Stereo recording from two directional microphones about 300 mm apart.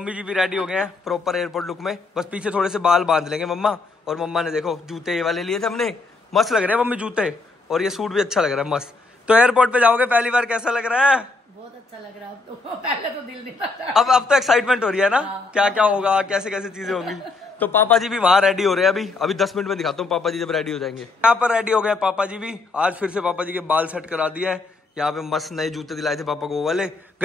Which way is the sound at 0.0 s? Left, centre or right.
Centre.